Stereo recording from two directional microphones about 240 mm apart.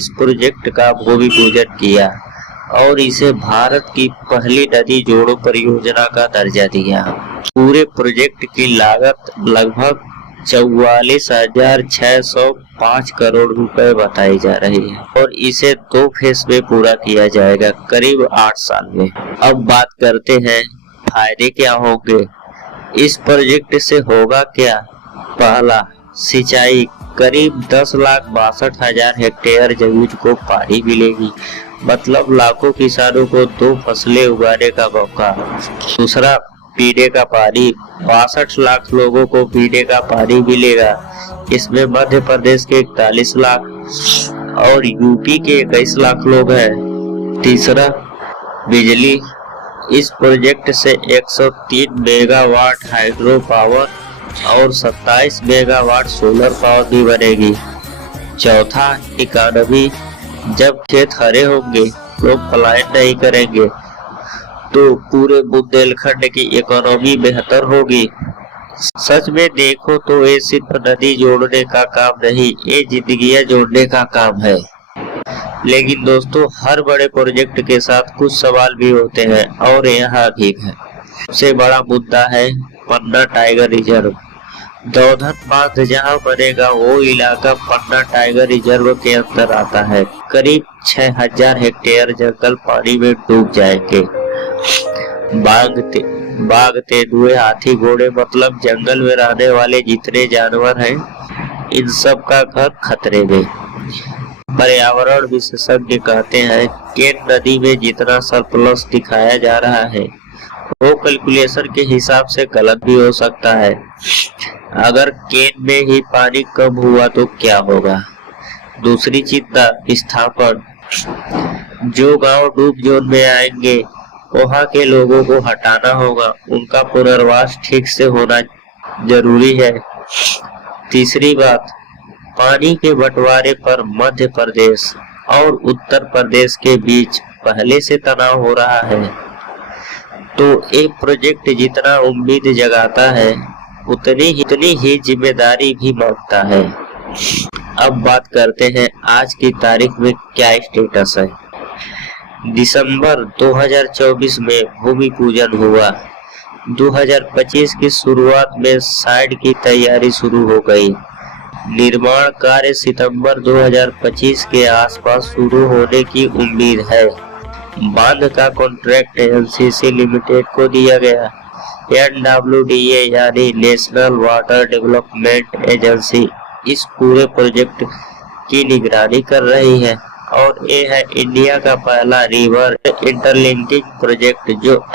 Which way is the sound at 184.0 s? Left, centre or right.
Right.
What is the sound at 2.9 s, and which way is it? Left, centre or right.
Speech, right.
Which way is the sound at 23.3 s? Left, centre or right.
Right.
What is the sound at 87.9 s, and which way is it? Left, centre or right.
A man's voice, right.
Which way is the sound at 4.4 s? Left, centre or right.
Right.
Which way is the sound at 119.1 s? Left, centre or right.
Right.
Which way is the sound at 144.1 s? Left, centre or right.
Right.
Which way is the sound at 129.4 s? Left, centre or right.
Right.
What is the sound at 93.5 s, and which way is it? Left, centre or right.
Speech, right.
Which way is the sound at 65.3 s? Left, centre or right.
Right.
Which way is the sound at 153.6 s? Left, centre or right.
Right.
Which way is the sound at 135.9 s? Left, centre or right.
Right.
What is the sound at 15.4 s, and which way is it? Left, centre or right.
Speech, right.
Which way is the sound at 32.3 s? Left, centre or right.
Right.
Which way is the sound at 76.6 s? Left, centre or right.
Right.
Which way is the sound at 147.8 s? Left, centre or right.
Right.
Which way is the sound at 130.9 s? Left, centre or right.
Right.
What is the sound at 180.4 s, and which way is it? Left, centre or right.
Speech, right.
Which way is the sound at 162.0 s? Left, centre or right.
Right.